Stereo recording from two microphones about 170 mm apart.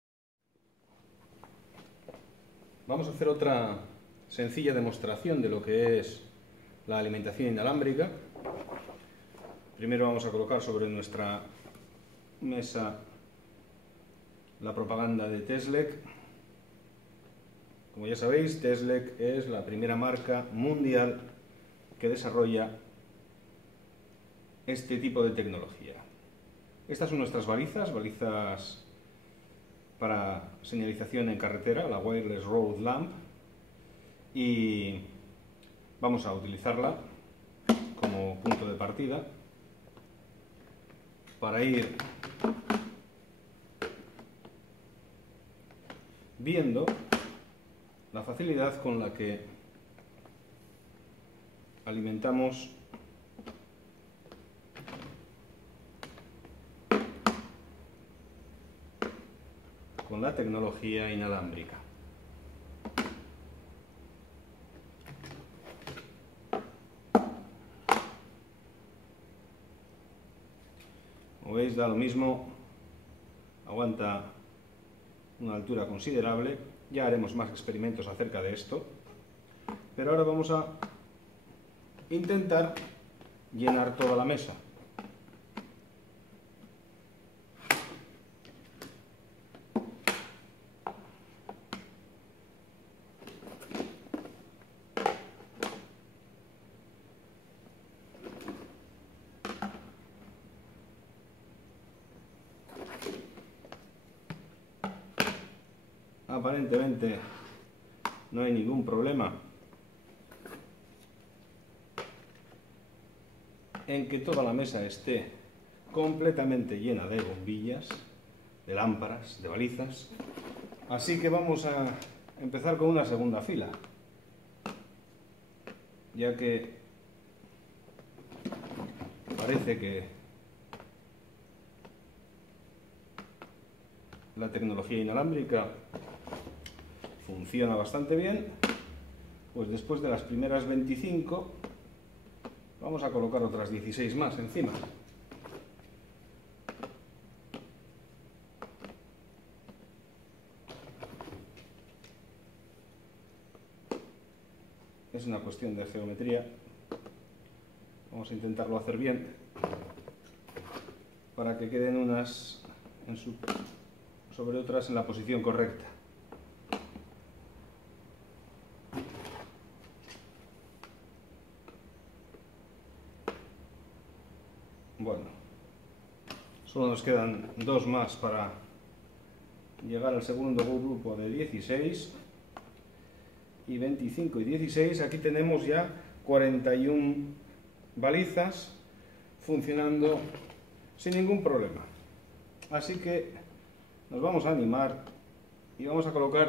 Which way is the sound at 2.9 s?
55° left (ahead or behind).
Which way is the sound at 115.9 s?
45° left (ahead or behind).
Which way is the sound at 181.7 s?
40° left (ahead or behind).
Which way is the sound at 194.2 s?
40° left (ahead or behind).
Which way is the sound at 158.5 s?
40° left (ahead or behind).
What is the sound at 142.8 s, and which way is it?
A man's voice, 40° left (ahead or behind).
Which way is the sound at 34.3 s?
50° left (ahead or behind).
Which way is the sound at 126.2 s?
40° left (ahead or behind).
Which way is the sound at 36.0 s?
40° left (ahead or behind).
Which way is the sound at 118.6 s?
45° left (ahead or behind).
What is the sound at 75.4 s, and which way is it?
Speech, 45° left (ahead or behind).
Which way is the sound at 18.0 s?
50° left (ahead or behind).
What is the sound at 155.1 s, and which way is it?
Speech, 40° left (ahead or behind).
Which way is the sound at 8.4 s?
35° left (ahead or behind).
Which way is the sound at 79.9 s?
40° left (ahead or behind).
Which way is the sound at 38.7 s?
40° left (ahead or behind).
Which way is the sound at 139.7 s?
30° left (ahead or behind).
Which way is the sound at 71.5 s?
45° left (ahead or behind).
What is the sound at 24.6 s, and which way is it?
Speech, 45° left (ahead or behind).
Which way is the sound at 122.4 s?
45° left (ahead or behind).